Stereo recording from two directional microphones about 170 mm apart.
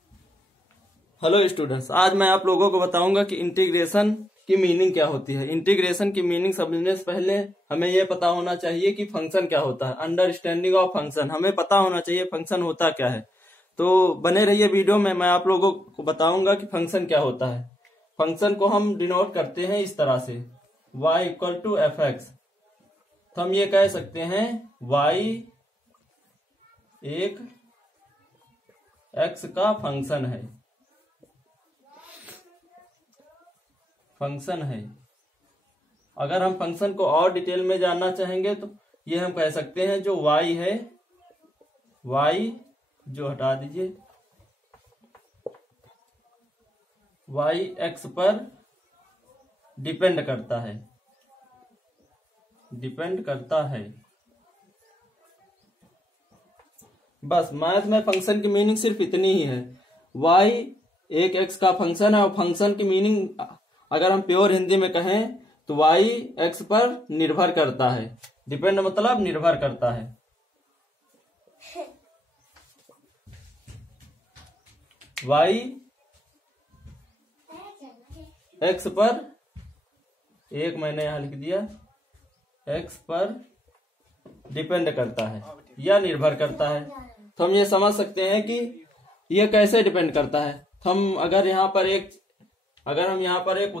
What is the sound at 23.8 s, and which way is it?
Speech, 20° left (ahead or behind).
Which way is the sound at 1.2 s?
35° left (ahead or behind).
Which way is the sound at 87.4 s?
25° left (ahead or behind).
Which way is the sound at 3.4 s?
15° left (ahead or behind).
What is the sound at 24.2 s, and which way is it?
A man's voice, 10° left (ahead or behind).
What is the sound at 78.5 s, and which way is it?
A man's voice, 15° left (ahead or behind).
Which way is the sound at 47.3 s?
5° left (ahead or behind).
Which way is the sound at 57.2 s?
15° left (ahead or behind).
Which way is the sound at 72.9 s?
20° right (ahead or behind).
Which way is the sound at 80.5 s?
10° left (ahead or behind).